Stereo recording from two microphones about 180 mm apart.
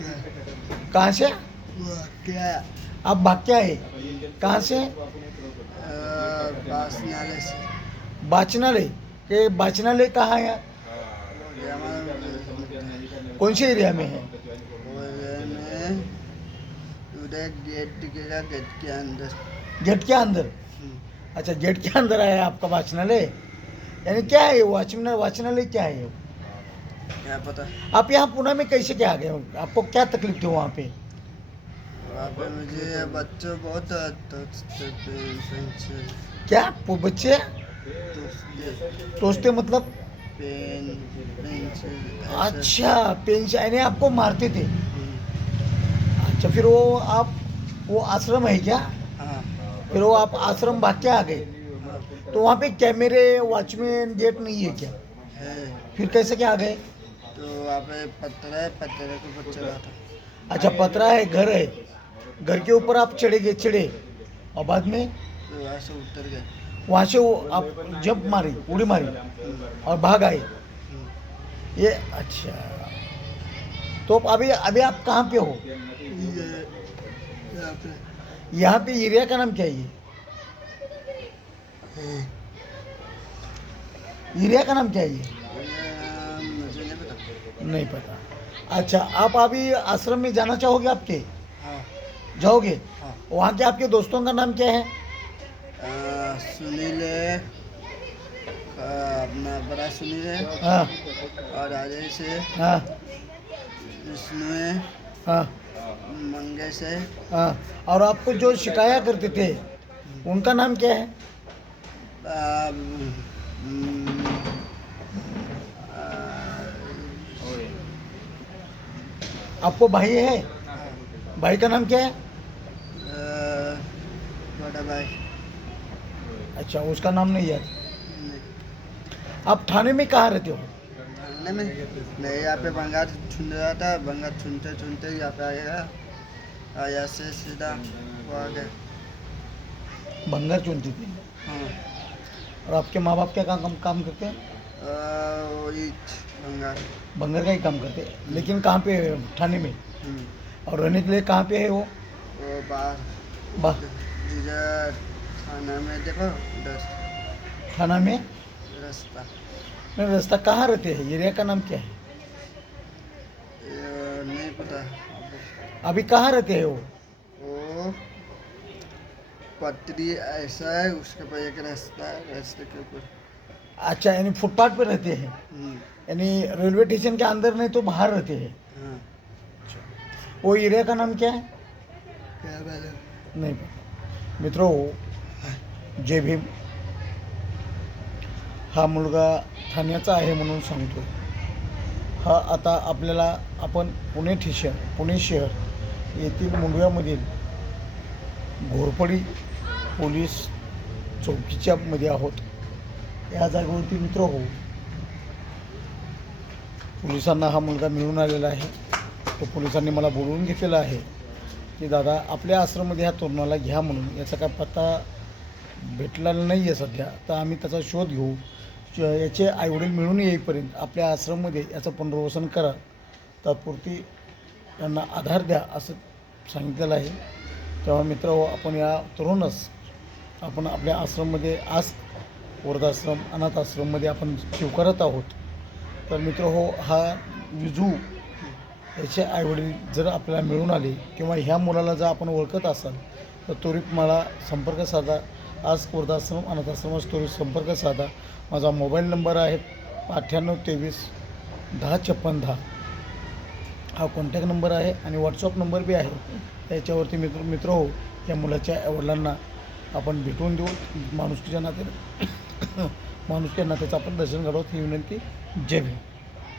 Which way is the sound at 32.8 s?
25° left (ahead or behind).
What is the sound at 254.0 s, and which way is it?
Speech, 10° right (ahead or behind).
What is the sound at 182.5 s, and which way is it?
Speech, 20° left (ahead or behind).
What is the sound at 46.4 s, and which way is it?
Speech, 5° right (ahead or behind).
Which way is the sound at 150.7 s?
10° right (ahead or behind).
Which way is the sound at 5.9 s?
25° left (ahead or behind).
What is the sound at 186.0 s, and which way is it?
A man's voice, 10° right (ahead or behind).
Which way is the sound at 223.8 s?
15° right (ahead or behind).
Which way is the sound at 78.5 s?
5° right (ahead or behind).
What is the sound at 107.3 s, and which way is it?
Speech, 5° right (ahead or behind).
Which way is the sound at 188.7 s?
5° right (ahead or behind).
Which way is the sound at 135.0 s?
20° left (ahead or behind).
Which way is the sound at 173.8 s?
10° right (ahead or behind).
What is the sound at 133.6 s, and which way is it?
Male singing, 20° left (ahead or behind).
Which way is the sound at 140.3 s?
5° right (ahead or behind).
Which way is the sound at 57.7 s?
25° left (ahead or behind).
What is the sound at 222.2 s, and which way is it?
Speech, 10° right (ahead or behind).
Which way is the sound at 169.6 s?
20° left (ahead or behind).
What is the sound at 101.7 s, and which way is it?
Speech, 20° left (ahead or behind).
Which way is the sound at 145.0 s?
20° left (ahead or behind).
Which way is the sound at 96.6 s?
20° left (ahead or behind).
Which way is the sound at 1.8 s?
25° left (ahead or behind).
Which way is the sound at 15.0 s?
25° left (ahead or behind).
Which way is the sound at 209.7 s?
5° right (ahead or behind).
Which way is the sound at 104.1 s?
20° left (ahead or behind).